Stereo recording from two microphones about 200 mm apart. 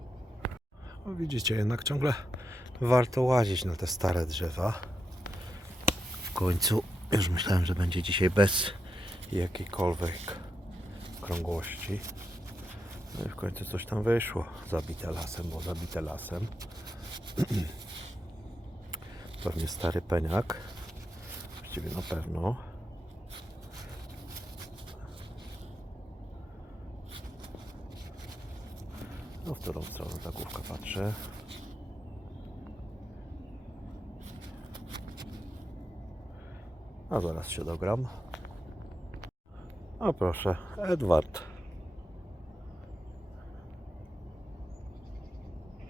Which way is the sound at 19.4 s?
20° right (ahead or behind).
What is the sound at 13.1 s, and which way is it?
Speech, 10° right (ahead or behind).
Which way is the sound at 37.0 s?
10° right (ahead or behind).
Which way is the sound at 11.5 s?
10° right (ahead or behind).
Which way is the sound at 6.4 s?
15° right (ahead or behind).